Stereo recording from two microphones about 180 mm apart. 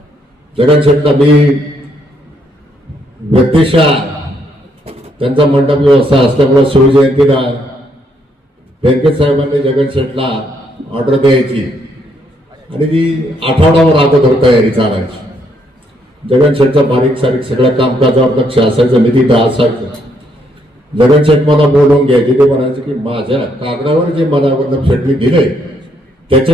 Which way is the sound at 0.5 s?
30° right (ahead or behind).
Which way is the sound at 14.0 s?
30° right (ahead or behind).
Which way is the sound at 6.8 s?
30° right (ahead or behind).